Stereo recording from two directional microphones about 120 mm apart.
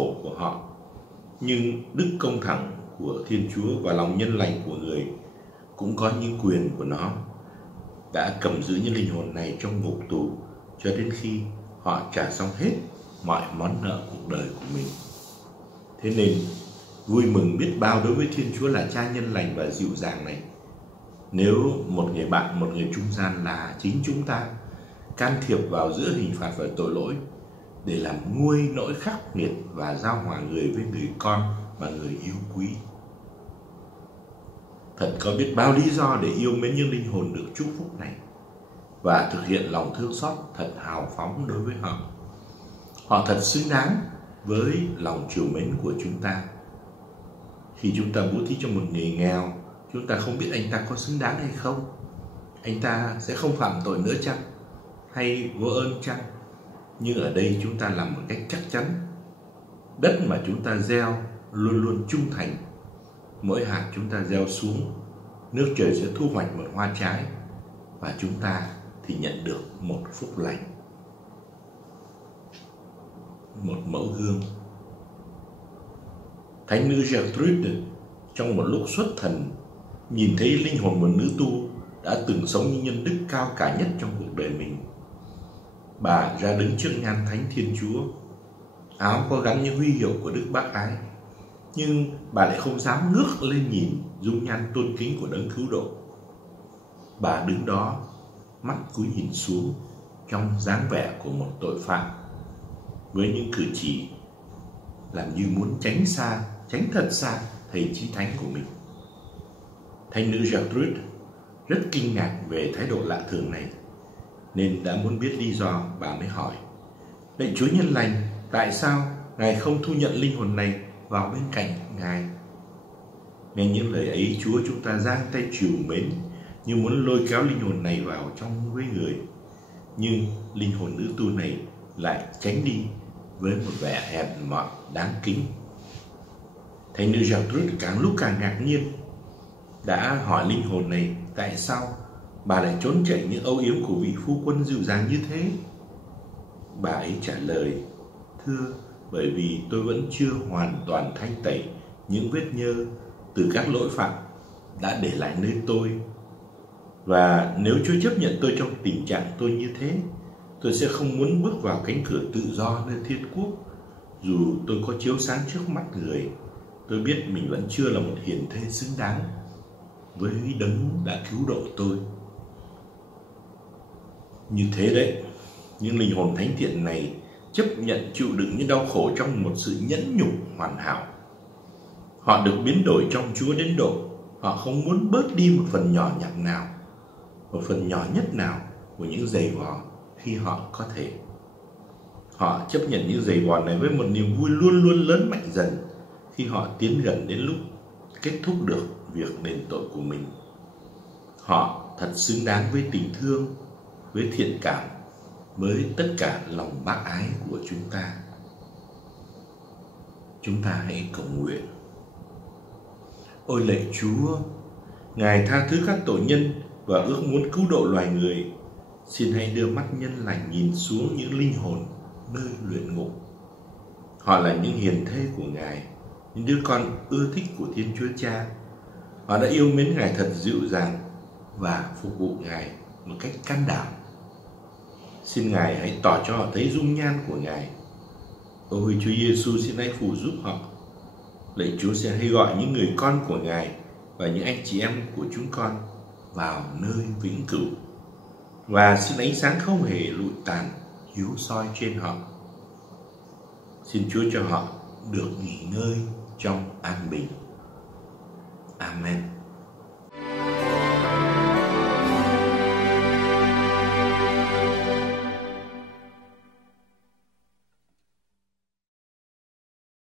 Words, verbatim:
của họ, nhưng đức công thẳng của Thiên Chúa và lòng nhân lành của người cũng có những quyền của nó, đã cầm giữ những linh hồn này trong ngục tù cho đến khi họ trả xong hết mọi món nợ cuộc đời của mình. Thế nên vui mừng biết bao đối với Thiên Chúa là Cha nhân lành và dịu dàng này. Nếu một người bạn, một người trung gian là chính chúng ta can thiệp vào giữa hình phạt và tội lỗi để làm nguôi nỗi khắc nghiệt và giao hòa người với người con mà người yêu quý. Thật có biết bao lý do để yêu mến những linh hồn được chúc phúc này và thực hiện lòng thương xót thật hào phóng đối với họ. Họ thật xứng đáng với lòng trìu mến của chúng ta. Khi chúng ta bố thí cho một người nghèo, chúng ta không biết anh ta có xứng đáng hay không. Anh ta sẽ không phạm tội nữa chăng? Hay vô ơn chăng? Nhưng ở đây chúng ta làm một cách chắc chắn. Đất mà chúng ta gieo luôn luôn trung thành. Mỗi hạt chúng ta gieo xuống, nước trời sẽ thu hoạch một hoa trái, và chúng ta thì nhận được một phúc lành. Một mẫu gương. Thánh nữ Gertrude trong một lúc xuất thần nhìn thấy linh hồn một nữ tu đã từng sống như nhân đức cao cả nhất trong cuộc đời mình. Bà ra đứng trước nhan thánh Thiên Chúa, áo có gắn những huy hiệu của Đức Bác Ái, nhưng bà lại không dám ngước lên nhìn dung nhan tôn kính của Đấng Cứu Độ. Bà đứng đó, mắt cúi nhìn xuống trong dáng vẻ của một tội phạm, với những cử chỉ làm như muốn tránh xa, tránh thật xa thầy chí thánh của mình. Thánh nữ Gertrude rất kinh ngạc về thái độ lạ thường này, nên đã muốn biết lý do, bà mới hỏi: Lạy Chúa nhân lành, tại sao Ngài không thu nhận linh hồn này vào bên cạnh Ngài? Nghe những lời ấy, Chúa chúng ta giang tay trìu mến như muốn lôi kéo linh hồn này vào trong với người, nhưng linh hồn nữ tu này lại tránh đi với một vẻ hèn mọn đáng kính. Thánh nữ Gertrude càng lúc càng ngạc nhiên, đã hỏi linh hồn này tại sao bà lại trốn chạy những âu yếm của vị phu quân dịu dàng như thế. Bà ấy trả lời: Thưa, bởi vì tôi vẫn chưa hoàn toàn thanh tẩy những vết nhơ từ các lỗi phạm đã để lại nơi tôi. Và nếu Chúa chấp nhận tôi trong tình trạng tôi như thế, tôi sẽ không muốn bước vào cánh cửa tự do nơi thiên quốc. Dù tôi có chiếu sáng trước mắt người, tôi biết mình vẫn chưa là một hiền thê xứng đáng với Đấng đã cứu độ tôi. Như thế đấy, những linh hồn thánh thiện này chấp nhận chịu đựng những đau khổ trong một sự nhẫn nhục hoàn hảo. Họ được biến đổi trong Chúa đến độ họ không muốn bớt đi một phần nhỏ nhặt nào, một phần nhỏ nhất nào của những giày vò khi họ có thể. Họ chấp nhận những giày vò này với một niềm vui luôn luôn lớn mạnh dần khi họ tiến gần đến lúc kết thúc được việc đền tội của mình. Họ thật xứng đáng với tình thương, với thiện cảm, với tất cả lòng bác ái của chúng ta. Chúng ta hãy cầu nguyện. Ôi lạy Chúa, Ngài tha thứ các tội nhân và ước muốn cứu độ loài người. Xin hãy đưa mắt nhân lành nhìn xuống những linh hồn nơi luyện ngục. Họ là những hiền thê của Ngài, những đứa con ưa thích của Thiên Chúa Cha. Họ đã yêu mến Ngài thật dịu dàng và phục vụ Ngài một cách can đảm. Xin Ngài hãy tỏ cho họ thấy dung nhan của Ngài. Ôi Chúa Giêsu, xin hãy phù giúp họ. Lạy Chúa, xin hãy gọi những người con của Ngài và những anh chị em của chúng con vào nơi vĩnh cửu. Và xin ánh sáng không hề lụi tàn chiếu soi trên họ. Xin Chúa cho họ được nghỉ ngơi trong an bình. Amen.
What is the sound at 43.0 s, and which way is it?
Speech, 15° right (ahead or behind).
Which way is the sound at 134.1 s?
15° right (ahead or behind).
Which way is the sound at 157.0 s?
15° right (ahead or behind).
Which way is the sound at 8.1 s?
15° right (ahead or behind).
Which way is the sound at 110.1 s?
15° right (ahead or behind).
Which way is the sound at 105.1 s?
20° right (ahead or behind).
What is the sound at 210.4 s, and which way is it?
Speech, 15° right (ahead or behind).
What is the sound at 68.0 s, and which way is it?
A man's voice, 20° right (ahead or behind).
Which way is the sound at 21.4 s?
15° right (ahead or behind).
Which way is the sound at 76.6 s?
20° right (ahead or behind).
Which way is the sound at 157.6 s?
15° right (ahead or behind).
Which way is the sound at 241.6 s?
15° right (ahead or behind).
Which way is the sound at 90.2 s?
15° right (ahead or behind).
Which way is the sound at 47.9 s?
20° right (ahead or behind).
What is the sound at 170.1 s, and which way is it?
Speech, 15° right (ahead or behind).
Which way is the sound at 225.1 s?
15° right (ahead or behind).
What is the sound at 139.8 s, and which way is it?
A man's voice, 15° right (ahead or behind).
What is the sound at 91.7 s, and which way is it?
Speech, 15° right (ahead or behind).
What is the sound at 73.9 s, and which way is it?
Speech, 15° right (ahead or behind).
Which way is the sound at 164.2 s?
15° right (ahead or behind).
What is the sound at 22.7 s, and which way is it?
Speech, 20° right (ahead or behind).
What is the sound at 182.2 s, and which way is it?
A man's voice, 15° right (ahead or behind).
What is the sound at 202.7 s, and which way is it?
Speech, 15° right (ahead or behind).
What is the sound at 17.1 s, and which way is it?
A man's voice, 15° right (ahead or behind).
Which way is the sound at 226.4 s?
15° right (ahead or behind).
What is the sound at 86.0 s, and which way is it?
Speech, 20° right (ahead or behind).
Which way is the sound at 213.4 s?
15° right (ahead or behind).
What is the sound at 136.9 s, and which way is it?
A man's voice, 15° right (ahead or behind).